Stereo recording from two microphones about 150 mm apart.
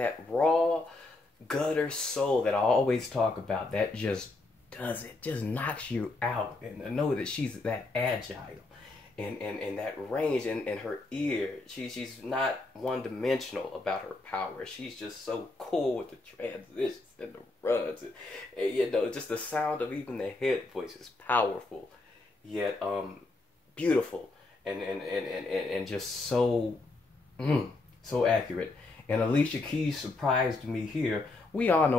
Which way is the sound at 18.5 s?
5° left (ahead or behind).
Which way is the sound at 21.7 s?
5° left (ahead or behind).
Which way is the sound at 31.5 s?
10° left (ahead or behind).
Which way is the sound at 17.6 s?
15° left (ahead or behind).